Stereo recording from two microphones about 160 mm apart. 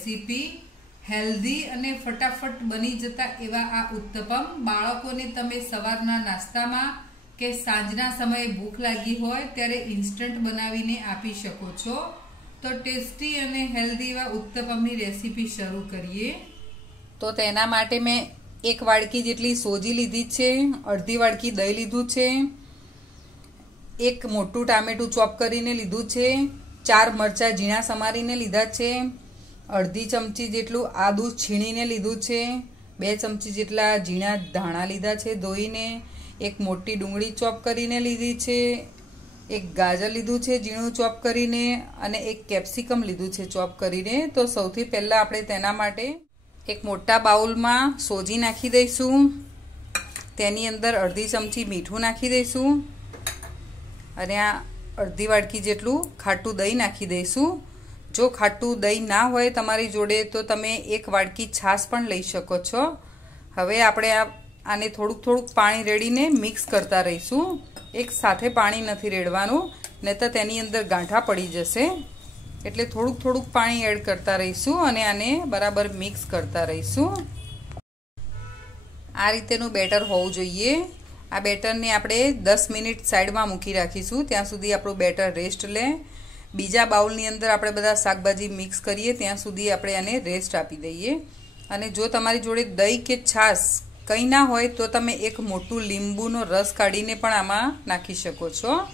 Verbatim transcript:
Recipe healthy અને ફટાફટ બની જતા એવા આ ઉત્તપમ બાળકોને તમે સવારના નાસ્તામાં કે સાંજના સમયે ભૂખ લાગી હોય ત્યારે ઇન્સ્ટન્ટ બનાવીને આપી શકો છો। તો ટેસ્ટી અને હેલ્ધી એવા ઉત્તપમની રેસીપી શરૂ કરીએ। તો તેના માટે મેં એક વાડકી જેટલી સોજી લીધી છે, અડધી વાડકી દહીં લીધું છે, એક મોટું ટામેટું ચોપ કરીને લીધું છે, ચાર મરચા ઝીણા સમારીને લીધા છે, અડધી ચમચી જેટલું આદુ છીણીને લીધું છે, બે ચમચી જેટલા ઝીણા ધાણા લીધા છે ધોઈને, એક મોટી ડુંગળી ચોપ કરીને લીધી છે, एक गाजर लीधुं छे झीणुं चॉप करीने अने एक केप्सिकम लीधुं छे चॉप करीने। तो सौथी पहेला आपणे तेना माटे एक मोटा बाउल में सोजी नाखी दईशुं, तेनी अंदर अर्धी चमची मीठुं नाखी दईशुं अने आ अर्धी वाडकी जेटलुं खाटुं दही नाखी दईशुं। जो खाटुं दही ना होय तमारी जोड़े तो तमे एक वाडकी छाश पण लई शको छो। हवे आपणे आ आने थोड़ुंक थोड़ुंक पाणी रेड़ीने मिक्स करता रहीशुं। एक साथे पाणी नथी रेड़वानुं नहीतर तेनी अंदर गांठा पड़ी जशे, एटले थोड़ुंक थोड़ुंक पाणी एड करता रहीशुं अने आने बराबर मिक्स करता रहीशुं। आ रीतेनुं बेटर होवुं जोईए। आ बेटरने आपणे दस मिनिट साइडमां मूकी राखीशुं त्यां सुधी आपणुं बेटर रेस्ट ले। बीजा बाउलनी अंदर आपणे बधा शाकभाजी मिक्स करीए त्यां सुधी आपणे आने रेस्ट आपी दईए। अने जो तमारी जोड़े दही के छाश कई ना होय तो तमे एक मोटू लींबूनो रस काढीने पण आमां नाखी शको छो।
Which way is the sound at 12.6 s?
65° left (ahead or behind).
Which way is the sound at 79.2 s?
Centre (ahead or behind).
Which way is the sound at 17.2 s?
Centre (ahead or behind).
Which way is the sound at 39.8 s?
5° right (ahead or behind).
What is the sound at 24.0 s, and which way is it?
A woman's voice, 5° right (ahead or behind).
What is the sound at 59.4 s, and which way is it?
A woman's voice, centre (ahead or behind).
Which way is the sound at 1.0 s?
65° left (ahead or behind).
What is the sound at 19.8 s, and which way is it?
Speech, 5° right (ahead or behind).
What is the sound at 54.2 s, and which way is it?
Speech, centre (ahead or behind).